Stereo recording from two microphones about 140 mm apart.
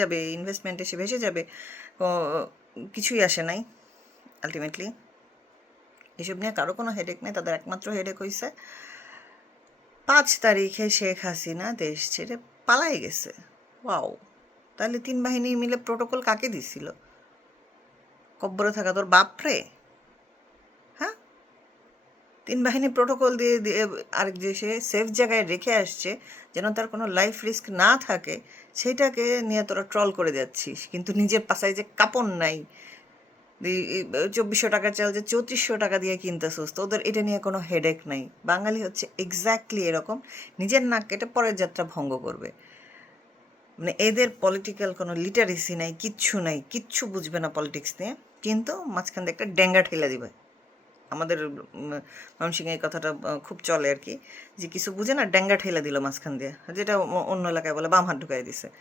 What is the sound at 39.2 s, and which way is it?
Speech, 20° right (ahead or behind).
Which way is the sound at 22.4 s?
15° right (ahead or behind).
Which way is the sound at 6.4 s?
20° right (ahead or behind).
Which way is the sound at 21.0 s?
15° right (ahead or behind).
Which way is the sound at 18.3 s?
20° right (ahead or behind).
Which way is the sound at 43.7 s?
15° right (ahead or behind).